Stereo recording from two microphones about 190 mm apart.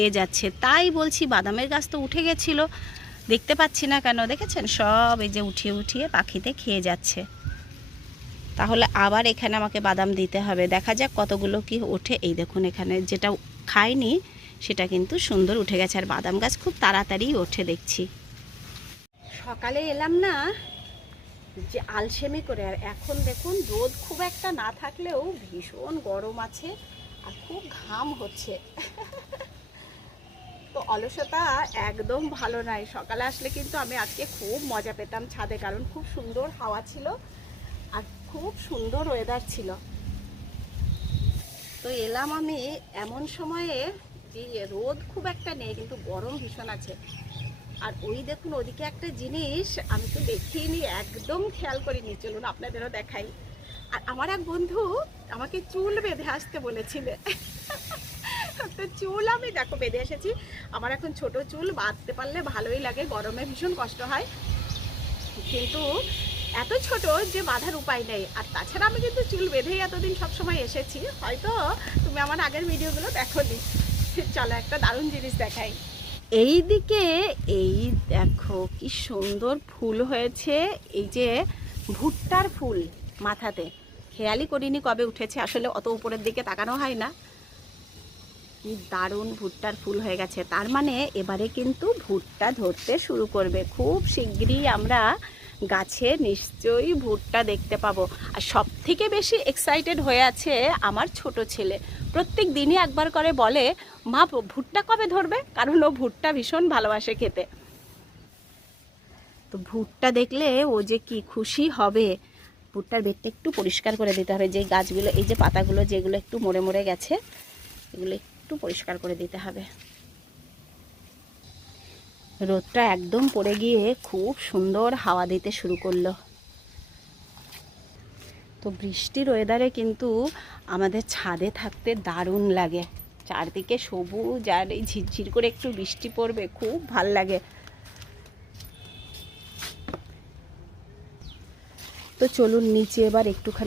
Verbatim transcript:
এ যাচ্ছে, তাই বলছি বাদামের গাছ তো উঠে গেছিলো, দেখতে পাচ্ছি না কেন, দেখেছেন সব এই যে উঠিয়ে উঠিয়ে পাখিতে খেয়ে যাচ্ছে। তাহলে আবার এখানে আমাকে বাদাম দিতে হবে, দেখা যাক কতগুলো কি ওঠে। এই দেখুন এখানে যেটা খায়নি সেটা কিন্তু সুন্দর উঠে গেছে, আর বাদাম গাছ খুব তাড়াতাড়ি ওঠে দেখছি। সকালে এলাম না যে আলসেমি করে, আর এখন দেখুন রোদ খুব একটা না থাকলেও ভীষণ গরম আছে আর খুব ঘাম হচ্ছে। তো অলসতা একদম ভালো নয়, সকালে আসলে কিন্তু আমি আজকে খুব মজা পেতাম ছাদে, কারণ খুব সুন্দর হাওয়া ছিল আর খুব সুন্দর ওয়েদার ছিল। তো এলাম আমি এমন সময়ে যে রোদ খুব একটা নেই কিন্তু গরম ভীষণ আছে। আর ওই দেখুন ওদিকে একটা জিনিস আমি তো দেখিনি, একদম খেয়াল করিনি, চলুন আপনাদেরও দেখাই। আর আমার এক বন্ধু আমাকে চুল বেঁধে আসতে বলেছিলে, তো চুল আমি দেখো বেঁধে এসেছি। আমার এখন ছোট চুল বাঁধতে পারলে ভালোই লাগে, গরমে ভীষণ কষ্ট হয়, কিন্তু এত ছোট যে বাঁধার উপায় নেই। আর তাছাড়া আমি কিন্তু চুল বেঁধেই এতদিন সবসময় এসেছি, হয়তো তুমি আমার আগের ভিডিওগুলো দেখোনি। চলো একটা দারুণ জিনিস দেখাই। এই দিকে এই দেখো কি সুন্দর ফুল হয়েছে, এই যে ভুট্টার ফুল মাথাতে, খেয়ালই করিনি কবে উঠেছে, আসলে অত উপরের দিকে তাকানো হয় না। কি দারুণ ভুট্টার ফুল হয়ে গেছে, তার মানে এবারে কিন্তু ভুট্টা ধরতে শুরু করবে, খুব শিগগিরই আমরা গাছে নিশ্চয়ই ভুট্টা দেখতে পাবো। আর সব থেকে বেশি এক্সাইটেড হয়ে আছে আমার ছোট ছেলে, প্রত্যেক দিনই একবার করে বলে মা ভুট্টা কবে ধরবে, কারণ ও ভুট্টা ভীষণ ভালোবাসে খেতে। তো ভুট্টা দেখলে ও যে কি খুশি হবে। ভুট্টার বেডটা একটু পরিষ্কার করে দিতে হবে, যে গাছগুলো এই যে পাতাগুলো যেগুলো একটু মরে মরে গেছে এগুলো একটু পরিষ্কার করে দিতে হবে। রোদটা একদম পড়ে গিয়ে খুব সুন্দর হাওয়া দিতে শুরু করলো। তো বৃষ্টির ওয়েদারে কিন্তু আমাদের ছাদে থাকতে দারুণ লাগে, চারদিকে সবুজ আর এই ঝিরঝির করে একটু বৃষ্টি পড়বে, খুব ভাল লাগে। তো চলুন নিচে এবার একটুখানি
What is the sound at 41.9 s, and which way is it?
Speech, 5° right (ahead or behind).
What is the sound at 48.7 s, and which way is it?
Speech, 5° left (ahead or behind).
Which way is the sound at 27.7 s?
20° left (ahead or behind).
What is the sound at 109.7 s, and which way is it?
Speech, centre (ahead or behind).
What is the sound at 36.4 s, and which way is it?
Speech, 15° left (ahead or behind).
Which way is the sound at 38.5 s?
15° left (ahead or behind).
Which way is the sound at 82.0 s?
10° left (ahead or behind).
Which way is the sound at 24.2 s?
10° left (ahead or behind).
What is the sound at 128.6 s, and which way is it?
Speech, 20° right (ahead or behind).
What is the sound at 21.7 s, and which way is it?
Speech, 5° left (ahead or behind).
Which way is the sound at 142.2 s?
20° right (ahead or behind).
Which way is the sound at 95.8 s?
15° left (ahead or behind).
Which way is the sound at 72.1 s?
Centre (ahead or behind).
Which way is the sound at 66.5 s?
5° left (ahead or behind).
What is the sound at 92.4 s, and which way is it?
Speech, 15° left (ahead or behind).